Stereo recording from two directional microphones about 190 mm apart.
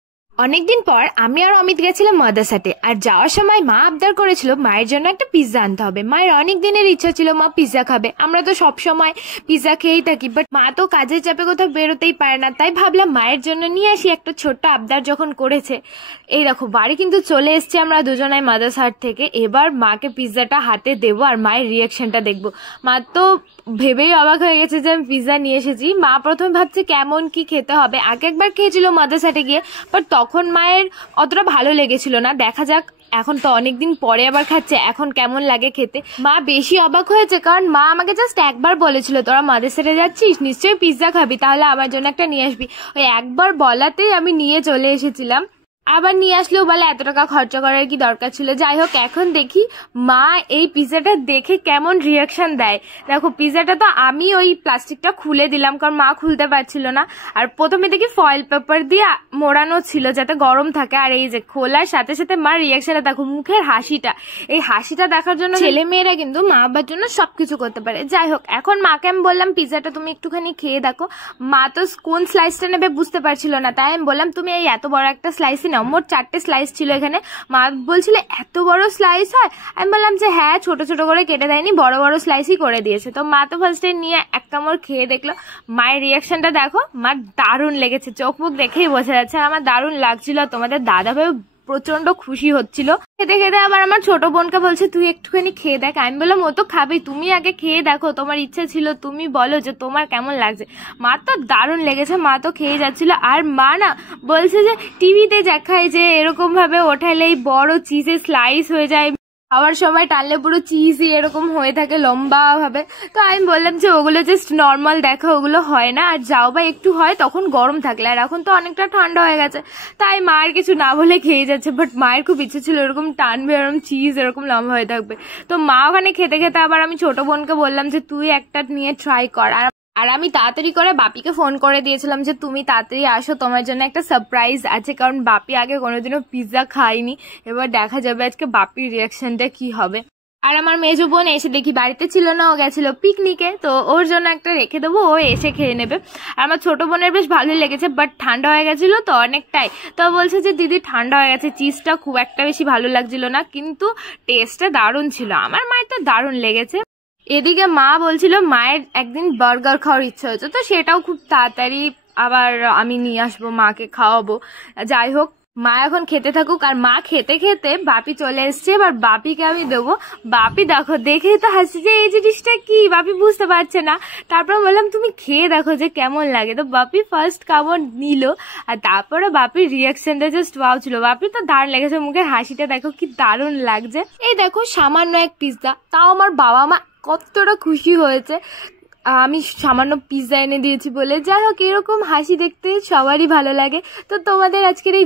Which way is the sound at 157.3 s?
20° right (ahead or behind).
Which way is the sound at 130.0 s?
25° right (ahead or behind).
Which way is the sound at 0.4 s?
45° right (ahead or behind).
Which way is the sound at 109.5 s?
20° right (ahead or behind).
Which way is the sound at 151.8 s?
5° right (ahead or behind).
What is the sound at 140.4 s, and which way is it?
A woman's voice, 35° right (ahead or behind).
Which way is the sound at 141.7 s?
15° right (ahead or behind).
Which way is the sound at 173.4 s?
10° right (ahead or behind).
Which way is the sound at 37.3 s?
20° right (ahead or behind).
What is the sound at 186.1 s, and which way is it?
A woman's voice, 20° right (ahead or behind).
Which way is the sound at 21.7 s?
25° right (ahead or behind).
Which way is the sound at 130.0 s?
25° right (ahead or behind).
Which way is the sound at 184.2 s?
35° right (ahead or behind).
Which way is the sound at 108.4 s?
10° right (ahead or behind).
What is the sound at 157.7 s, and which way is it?
A woman's voice, 10° right (ahead or behind).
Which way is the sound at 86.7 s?
10° right (ahead or behind).